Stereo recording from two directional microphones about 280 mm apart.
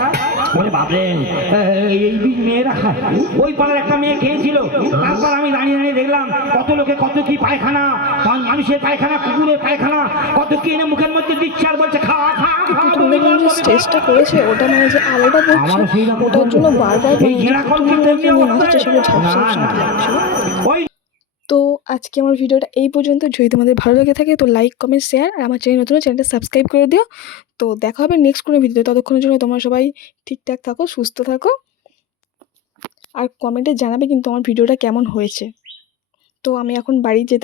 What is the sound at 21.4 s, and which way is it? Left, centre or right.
Speech, centre.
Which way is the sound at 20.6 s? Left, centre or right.
Right.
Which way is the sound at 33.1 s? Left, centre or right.
Left.